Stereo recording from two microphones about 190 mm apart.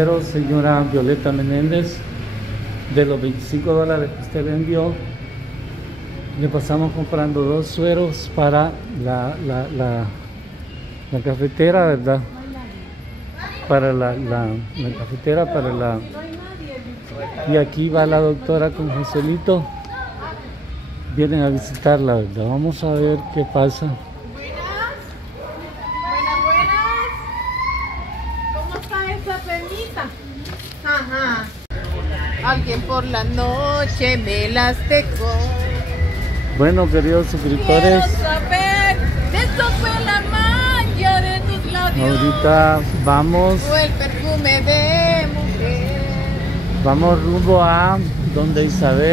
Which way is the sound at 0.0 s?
15° right (ahead or behind).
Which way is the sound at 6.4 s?
20° right (ahead or behind).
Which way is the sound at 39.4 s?
Centre (ahead or behind).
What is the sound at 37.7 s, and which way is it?
Speech, 30° right (ahead or behind).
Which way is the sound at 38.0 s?
5° left (ahead or behind).